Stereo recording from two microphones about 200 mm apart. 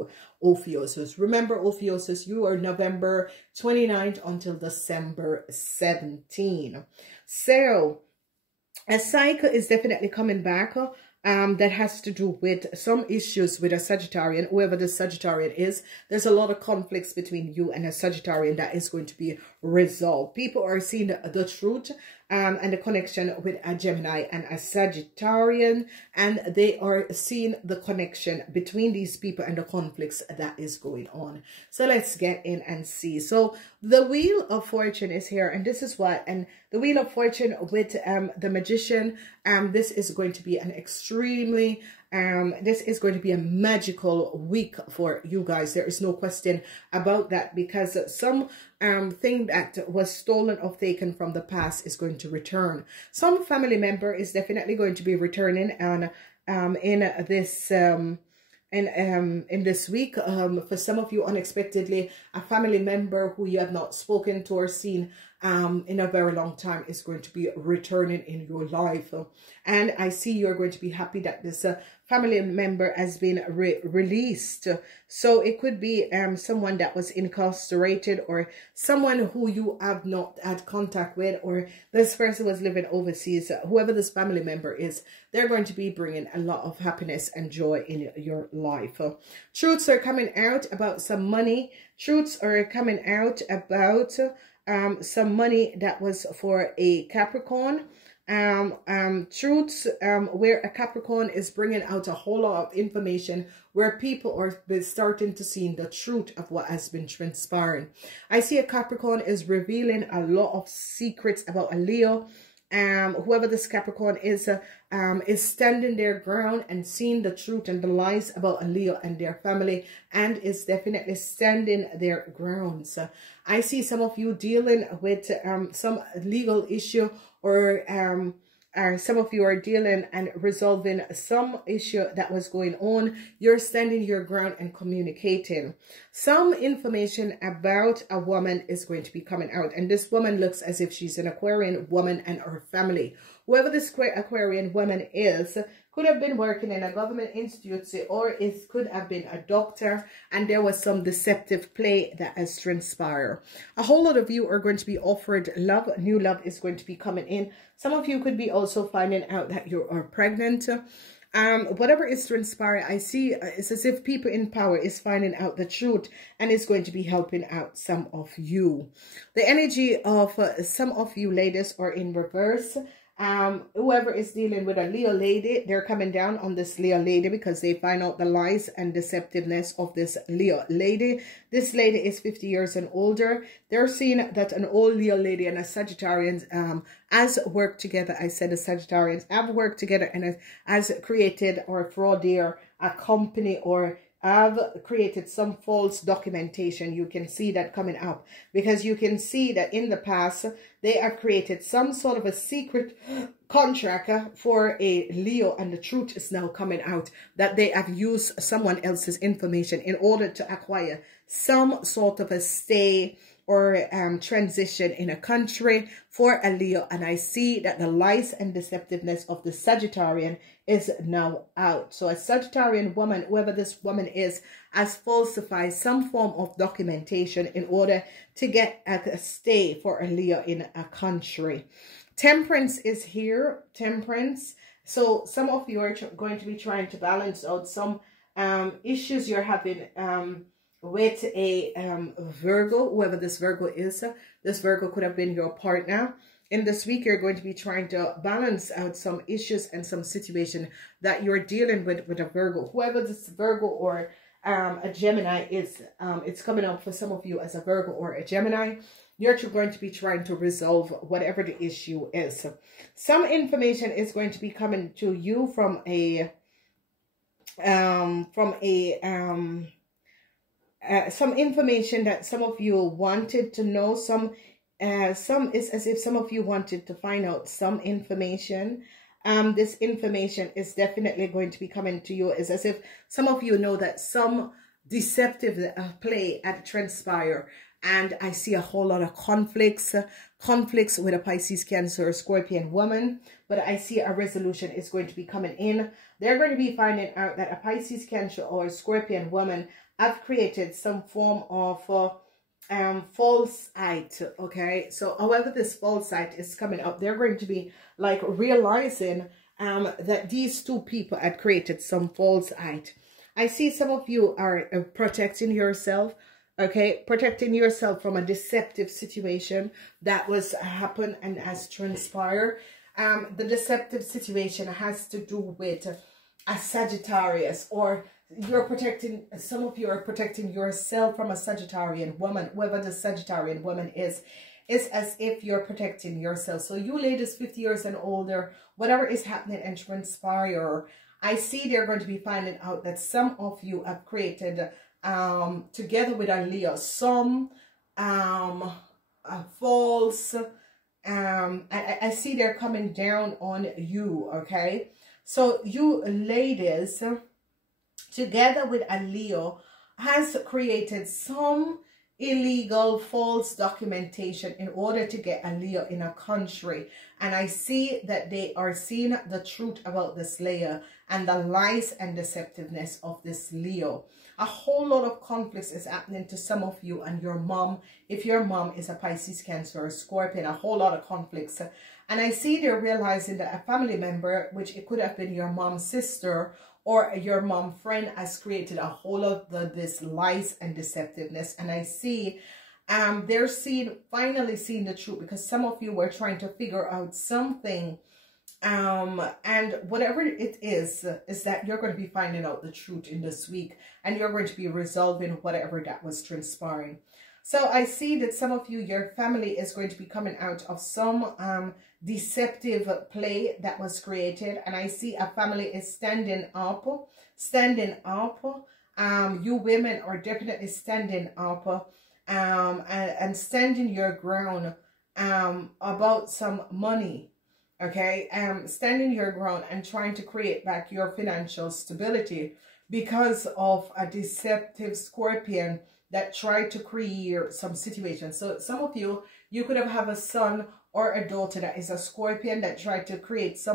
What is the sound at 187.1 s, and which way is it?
Speech, 50° left (ahead or behind).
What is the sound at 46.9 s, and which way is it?
Speech, 40° right (ahead or behind).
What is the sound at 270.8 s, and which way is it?
Speech, 50° left (ahead or behind).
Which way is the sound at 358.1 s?
25° right (ahead or behind).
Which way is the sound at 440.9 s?
30° right (ahead or behind).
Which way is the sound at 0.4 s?
35° right (ahead or behind).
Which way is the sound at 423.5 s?
30° right (ahead or behind).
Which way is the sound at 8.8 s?
50° right (ahead or behind).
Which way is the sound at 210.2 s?
55° left (ahead or behind).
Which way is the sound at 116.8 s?
40° right (ahead or behind).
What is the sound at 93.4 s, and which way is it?
Speech, 55° right (ahead or behind).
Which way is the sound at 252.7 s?
40° left (ahead or behind).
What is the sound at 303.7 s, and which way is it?
Speech, 45° left (ahead or behind).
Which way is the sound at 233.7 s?
50° left (ahead or behind).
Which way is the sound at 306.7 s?
35° left (ahead or behind).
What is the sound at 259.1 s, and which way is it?
Speech, 40° left (ahead or behind).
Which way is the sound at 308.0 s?
5° right (ahead or behind).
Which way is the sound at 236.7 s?
30° left (ahead or behind).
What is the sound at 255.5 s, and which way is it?
Speech, 50° right (ahead or behind).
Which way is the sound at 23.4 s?
40° right (ahead or behind).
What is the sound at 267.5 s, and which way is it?
Speech, 50° left (ahead or behind).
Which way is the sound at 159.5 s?
40° left (ahead or behind).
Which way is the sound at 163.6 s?
50° left (ahead or behind).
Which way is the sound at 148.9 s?
30° left (ahead or behind).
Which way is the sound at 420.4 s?
30° right (ahead or behind).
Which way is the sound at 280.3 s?
50° left (ahead or behind).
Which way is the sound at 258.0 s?
5° right (ahead or behind).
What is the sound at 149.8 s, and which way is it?
Speech, 50° left (ahead or behind).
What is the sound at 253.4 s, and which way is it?
Speech, 25° left (ahead or behind).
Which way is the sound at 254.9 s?
30° right (ahead or behind).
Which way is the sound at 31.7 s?
35° right (ahead or behind).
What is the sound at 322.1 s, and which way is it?
Speech, 25° right (ahead or behind).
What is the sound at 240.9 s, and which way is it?
Speech, 35° left (ahead or behind).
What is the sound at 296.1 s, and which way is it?
Speech, 40° left (ahead or behind).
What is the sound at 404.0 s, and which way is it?
A woman's voice, 30° right (ahead or behind).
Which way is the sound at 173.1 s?
30° left (ahead or behind).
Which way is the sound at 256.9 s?
35° right (ahead or behind).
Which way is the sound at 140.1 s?
45° right (ahead or behind).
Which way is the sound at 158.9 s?
30° left (ahead or behind).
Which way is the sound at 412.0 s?
30° right (ahead or behind).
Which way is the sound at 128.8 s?
50° right (ahead or behind).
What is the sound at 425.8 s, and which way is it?
A woman's voice, 30° right (ahead or behind).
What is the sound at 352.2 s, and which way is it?
Speech, 30° right (ahead or behind).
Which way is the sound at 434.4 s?
35° right (ahead or behind).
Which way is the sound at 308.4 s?
20° right (ahead or behind).